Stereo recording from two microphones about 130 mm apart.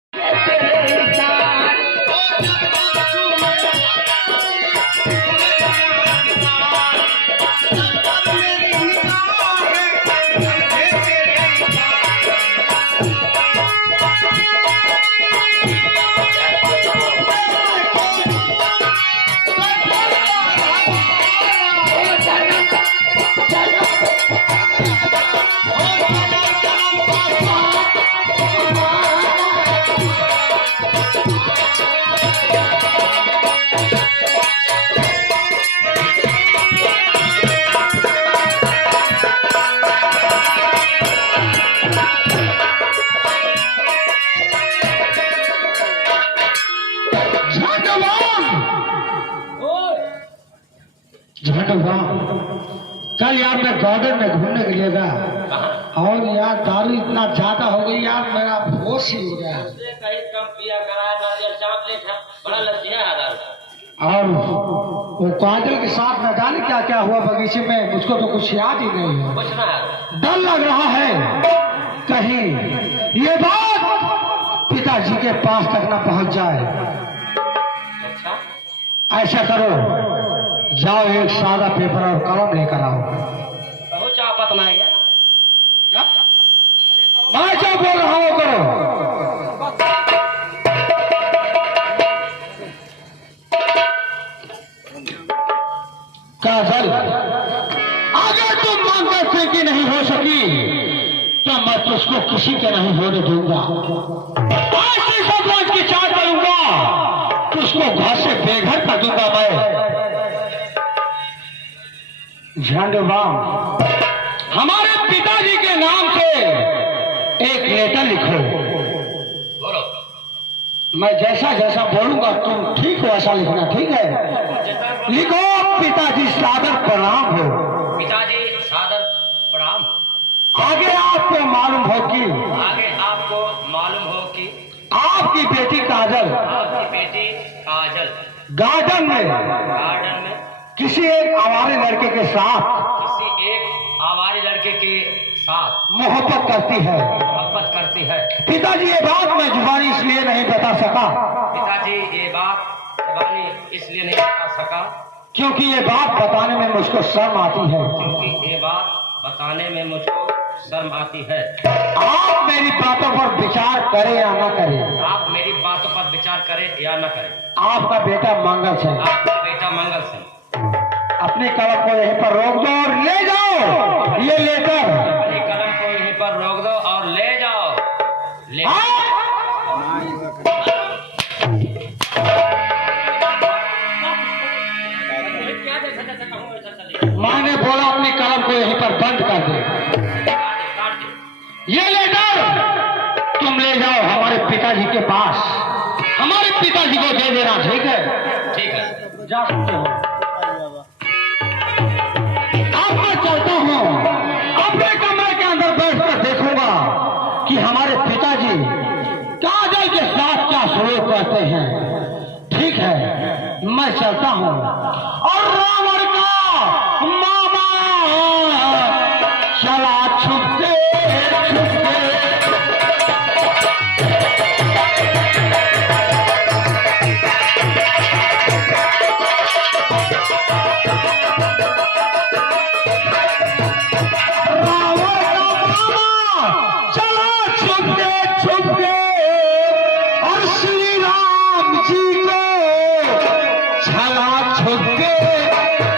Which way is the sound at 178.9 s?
20° right (ahead or behind).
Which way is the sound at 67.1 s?
25° right (ahead or behind).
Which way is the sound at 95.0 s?
15° right (ahead or behind).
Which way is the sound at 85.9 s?
20° right (ahead or behind).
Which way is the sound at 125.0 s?
25° right (ahead or behind).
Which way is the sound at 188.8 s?
60° left (ahead or behind).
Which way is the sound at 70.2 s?
30° right (ahead or behind).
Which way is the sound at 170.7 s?
20° right (ahead or behind).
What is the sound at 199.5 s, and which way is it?
Tabla, 55° left (ahead or behind).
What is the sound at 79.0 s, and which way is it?
A man's voice, 30° right (ahead or behind).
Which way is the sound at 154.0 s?
20° right (ahead or behind).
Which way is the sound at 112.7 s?
20° right (ahead or behind).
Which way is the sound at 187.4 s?
30° left (ahead or behind).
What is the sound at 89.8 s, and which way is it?
Music, 15° right (ahead or behind).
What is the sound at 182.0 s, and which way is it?
Music, 10° right (ahead or behind).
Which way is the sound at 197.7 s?
90° left.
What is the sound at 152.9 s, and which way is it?
Music, 20° right (ahead or behind).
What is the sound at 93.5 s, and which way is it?
Music, centre (ahead or behind).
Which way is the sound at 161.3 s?
20° right (ahead or behind).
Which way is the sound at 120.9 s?
20° right (ahead or behind).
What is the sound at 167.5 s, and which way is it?
Speech, 20° right (ahead or behind).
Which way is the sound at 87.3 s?
20° right (ahead or behind).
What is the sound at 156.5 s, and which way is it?
A man's voice, 20° right (ahead or behind).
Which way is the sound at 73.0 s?
25° right (ahead or behind).